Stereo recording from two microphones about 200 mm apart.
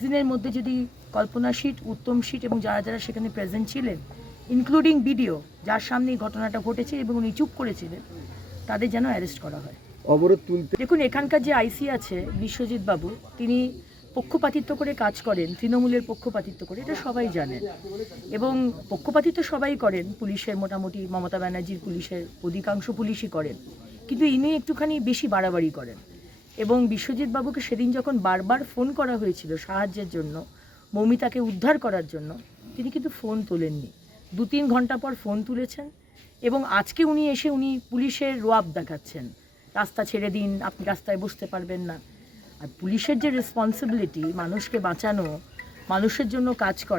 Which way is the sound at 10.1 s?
50° right (ahead or behind).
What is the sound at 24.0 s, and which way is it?
Speech, 5° left (ahead or behind).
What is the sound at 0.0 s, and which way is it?
Speech, 5° left (ahead or behind).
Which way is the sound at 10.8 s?
5° left (ahead or behind).